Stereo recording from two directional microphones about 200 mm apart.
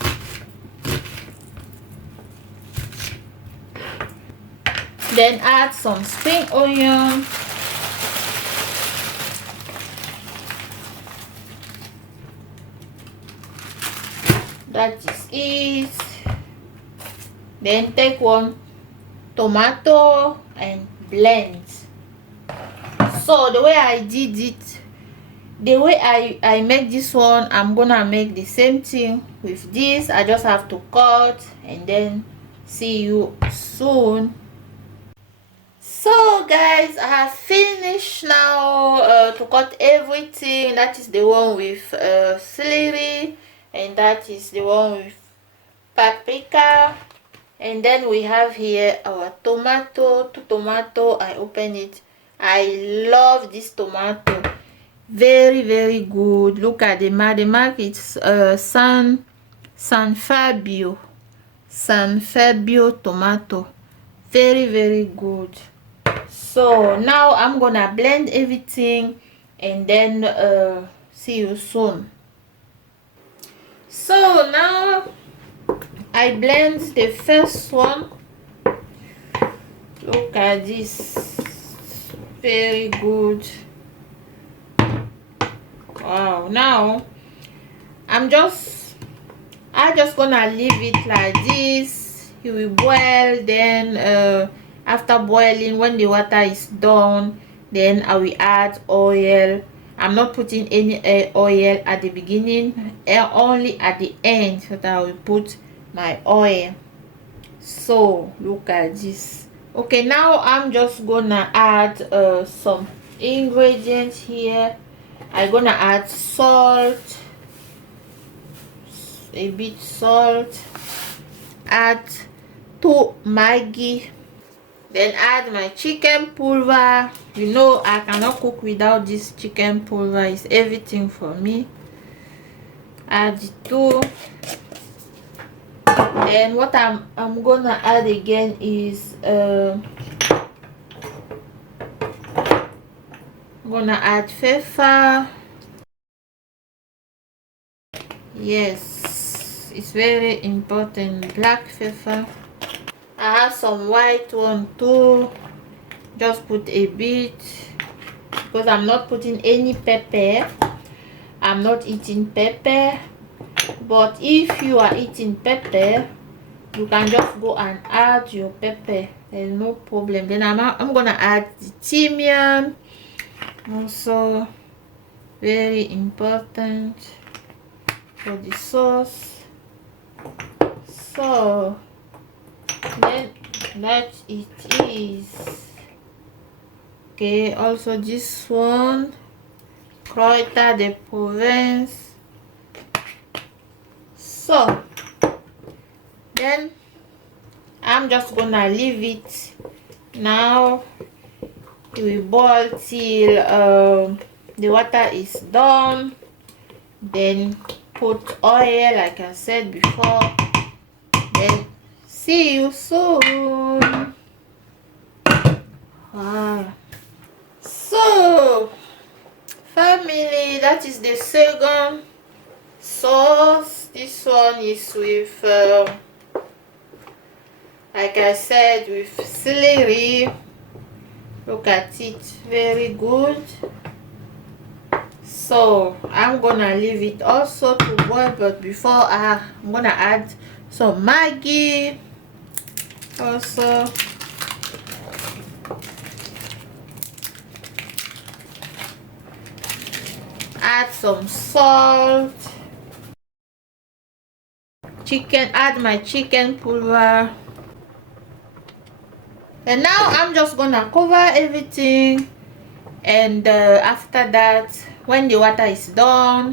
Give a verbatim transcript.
Then add some spring onion. That is it. Then take one tomato and blend. So the way I did it, the way I I make this one, I'm gonna make the same thing with this. I just have to cut, and then see you soon. So guys, I have finished now uh, to cut everything. That is the one with uh, celery, and that is the one with paprika. And then we have here our tomato, two tomato. I open it. I love this tomato, very very good. Look at the mark. The mark is uh, San San Fabio, San Fabio tomato, very very good. So now I'm gonna blend everything, and then uh, see you soon. So now I blend the first one. Look at this, very good. Wow. Now I'm just I just gonna leave it like this. It will boil. Then uh, after boiling, when the water is done, then I will add oil. I'm not putting any uh, oil at the beginning, uh, only at the end that I will put my oil. So look at this. Okay, now I'm just gonna add uh, some ingredients here. I'm gonna add salt, a bit salt, add two Maggi, then add my chicken pulver. You know I cannot cook without this chicken pulver. It's everything for me. Add two. And what I'm I'm gonna add again is uh, I'm gonna add pepper. Yes, it's very important, black pepper. I have some white one too. Just put a bit, because I'm not putting any pepper. I'm not eating pepper. But if you are eating pepper, you can just go and add your pepper. There's no problem. Then I'm, I'm gonna add the thymian, also very important for the sauce. So then that it is. Okay, also this one, Croix de Provence. So then I'm just gonna leave it now. It will boil till uh, the water is done. Then put oil like I said before. Then see you soon. Wow. So family, that is the second sauce. This one is with uh, like I said, with celery. Look at it, very good. So I'm gonna leave it also to boil, but before uh, I'm gonna add some Maggi also. Add some salt. Chicken, add my chicken pulver. And now I'm just gonna cover everything, and uh, after that, when the water is done,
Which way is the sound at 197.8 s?
50° right (ahead or behind).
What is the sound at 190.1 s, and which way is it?
Speech, 50° right (ahead or behind).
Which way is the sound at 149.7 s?
55° right (ahead or behind).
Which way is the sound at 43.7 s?
40° right (ahead or behind).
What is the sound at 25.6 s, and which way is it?
Child singing, 45° right (ahead or behind).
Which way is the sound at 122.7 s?
45° right (ahead or behind).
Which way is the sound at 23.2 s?
40° right (ahead or behind).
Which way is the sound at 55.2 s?
45° right (ahead or behind).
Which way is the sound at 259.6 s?
50° right (ahead or behind).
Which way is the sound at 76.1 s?
45° right (ahead or behind).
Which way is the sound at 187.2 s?
45° right (ahead or behind).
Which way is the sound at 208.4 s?
50° right (ahead or behind).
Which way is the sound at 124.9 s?
55° right (ahead or behind).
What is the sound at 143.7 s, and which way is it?
Speech, 50° right (ahead or behind).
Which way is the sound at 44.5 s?
40° right (ahead or behind).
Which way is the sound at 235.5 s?
55° right (ahead or behind).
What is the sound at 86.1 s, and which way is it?
A woman's voice, 50° right (ahead or behind).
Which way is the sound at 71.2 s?
40° right (ahead or behind).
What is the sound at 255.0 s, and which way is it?
A woman's voice, 55° right (ahead or behind).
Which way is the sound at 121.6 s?
55° right (ahead or behind).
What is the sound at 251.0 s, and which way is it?
A woman's voice, 55° right (ahead or behind).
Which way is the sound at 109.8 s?
55° right (ahead or behind).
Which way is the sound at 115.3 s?
45° right (ahead or behind).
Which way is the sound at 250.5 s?
55° right (ahead or behind).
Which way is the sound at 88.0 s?
50° right (ahead or behind).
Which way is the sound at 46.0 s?
40° right (ahead or behind).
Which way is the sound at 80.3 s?
45° right (ahead or behind).